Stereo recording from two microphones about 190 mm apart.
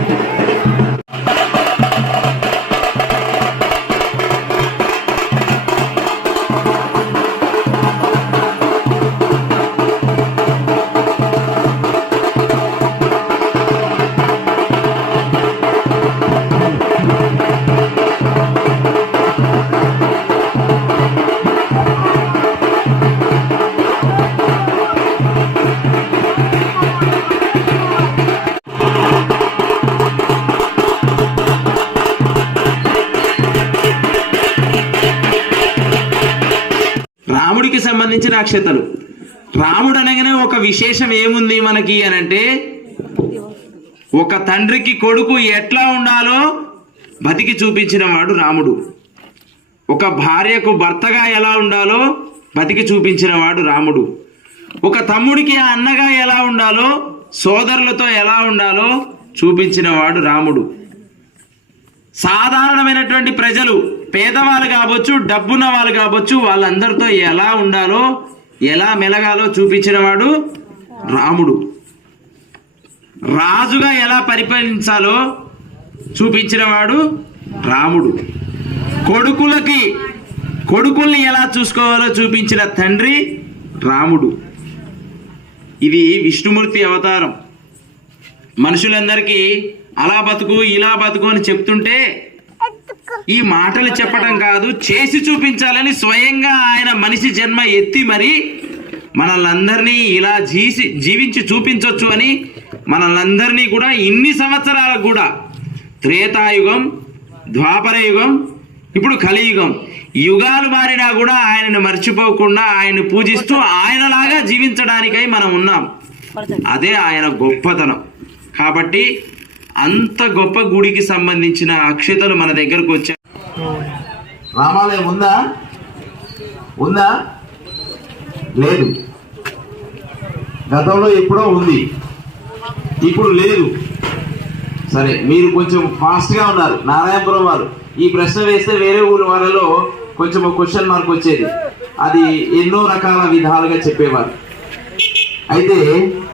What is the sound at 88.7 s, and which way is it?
A man's voice, 55° left (ahead or behind).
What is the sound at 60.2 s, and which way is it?
A man's voice, 60° left (ahead or behind).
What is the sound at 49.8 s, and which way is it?
A man's voice, 55° left (ahead or behind).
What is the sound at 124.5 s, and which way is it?
A man's voice, 30° left (ahead or behind).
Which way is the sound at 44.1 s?
55° left (ahead or behind).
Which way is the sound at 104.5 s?
50° left (ahead or behind).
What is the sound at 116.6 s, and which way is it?
A man's voice, 55° left (ahead or behind).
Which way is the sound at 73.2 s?
50° left (ahead or behind).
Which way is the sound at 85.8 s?
55° left (ahead or behind).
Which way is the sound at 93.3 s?
60° left (ahead or behind).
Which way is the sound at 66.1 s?
50° left (ahead or behind).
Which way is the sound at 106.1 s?
50° left (ahead or behind).